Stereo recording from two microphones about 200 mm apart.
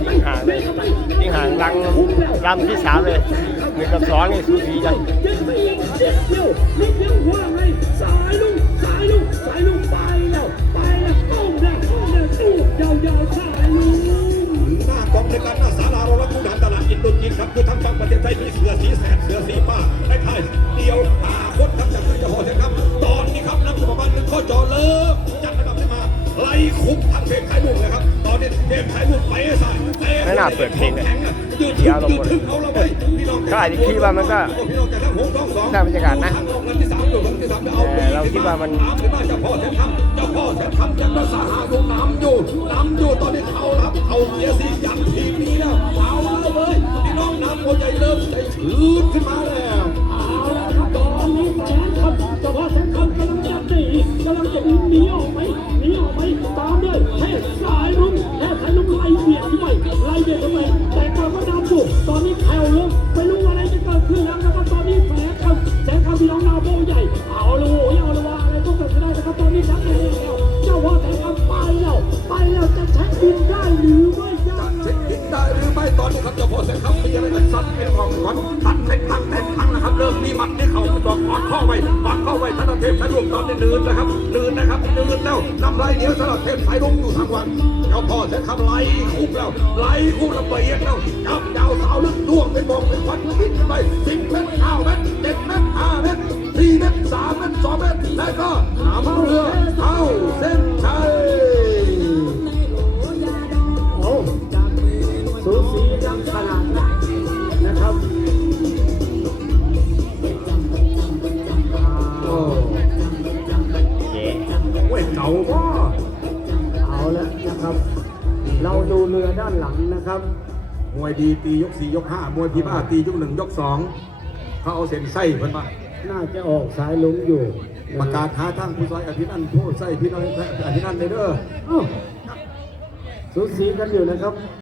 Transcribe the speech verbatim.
ทิ้งห่างเลยทิ้งห่างรังลำที่สามเลยหนึ่งกับสองนี่สูสีกันหน้ากองในการหน้าศาลาเรารับผู้ดันตลาดอินโดจีนครับคือทั้งฝั่งประเทศไทยมีเสือสีแสดเสือสีฟ้าไอ้ไทยเดียวตาคดครับจากที่จะห่อเส้นครับตอนนี้ครับนับประมาณหนึ่งข้อจอเริ่มจัดระดับขึ้นมาไล่คุมทางเพลงไทยบุกเลยครับตอนนี้เพลงไทยบุกไปใส่ไม่น่าเปิดเพลงเลยเดี๋ยวลงบนก็อาจจะคิดว่ามันก็น่าบรรยากาศนะแต่เราคิดว่ามันเจ้าพ่อแทนคำเจ้าพ่อแทนคำจะรักษาดูน้ำอยู่น้ำอยู่ตอนนี้เขารับเขาเสียสียันทีมนี้แล้วเอาเลยพี่น้องน้ำโคใจเริ่มใจชื้นขึ้นมาแล้วเอาแล้วครับตอนนี้แทนคำเจ้าพ่อแทนคำกำลังจะตีกำลังจะหนีออกไปหนีออกไปตามด้วยให้สายลุ้นให้สายลุ้นไล่เบียดขึ้นไปไล่เบียดขึ้นไปแต่ก็ก็น้ำอยู่ตอนนี้แผ่วลงไม่รู้อะไรจะเกิดขึ้นแล้วนะครับตอนนี้แสงคำแสงคำพี่น้องนาโบใหญ่เอาเลยโอ้ยเอาเลยว่าอะไรก็เกิดขึ้นได้นะครับตอนนี้ชัดเจนแล้วเจ้าพ่อแสงคำไปแล้วไปแล้วจะเช็คบินได้หรือไม่จะเช็คบินได้หรือไม่ตอนนี้ครับเจ้าพ่อแสงคำมีอะไรกันสัตว์เป็นของขวัญตัดเส้นทางเส้นทางนะครับเริ่มมีมันที่เขาบอกกอดข้อไว้กอดข้อไว้ท่านเทพสายลมตอนนี้นืนนะครับนืนนะครับนืนแล้วนำไรเดียวสำหรับเทพสายลมอยู่ทางวันเจ้าพ่อแสงคำไล่คุ้มแล้วไล่คุ้มแล้วเบียดแล้วจับดาวสาวลึกดวงเป็นมองเป็นควันบินไปสิบเมตรเก้าเมตรเจ็ดเมตรห้าเมตรสี่เมตรสามเมตรสองเมตรแล้วก็นำเรือเข้าเส้นชัยโอ้สูสีดังขนาดนั้นนะครับโอ้เย่เว้ยเก่าก็เอาแล้วนะครับเราดูเรือด้านหลังนะครับมวยดีตียกสี่ยกห้ามวยพี่บ้าตียกหนึ่งยกสองเขาเอาเส้นไส้เพิ่นมาน่าจะออกสายลุ้งอยู่ประกาศท้าทั้งผู้ซอยอภินันท์ผู้ใส่พี่น้องอภินันท์เลยเด้อสูสีกันอยู่นะครับ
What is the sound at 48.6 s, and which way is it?
Speech, 25° left (ahead or behind).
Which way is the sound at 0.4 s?
55° left (ahead or behind).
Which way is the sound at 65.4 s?
25° left (ahead or behind).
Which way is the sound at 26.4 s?
45° left (ahead or behind).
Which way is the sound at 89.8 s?
15° left (ahead or behind).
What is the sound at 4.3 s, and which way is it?
Speech, 55° left (ahead or behind).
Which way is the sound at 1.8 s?
55° left (ahead or behind).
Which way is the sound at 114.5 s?
10° left (ahead or behind).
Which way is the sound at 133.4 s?
15° left (ahead or behind).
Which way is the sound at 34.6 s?
35° left (ahead or behind).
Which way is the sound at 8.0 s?
55° left (ahead or behind).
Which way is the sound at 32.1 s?
35° left (ahead or behind).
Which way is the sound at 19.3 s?
40° left (ahead or behind).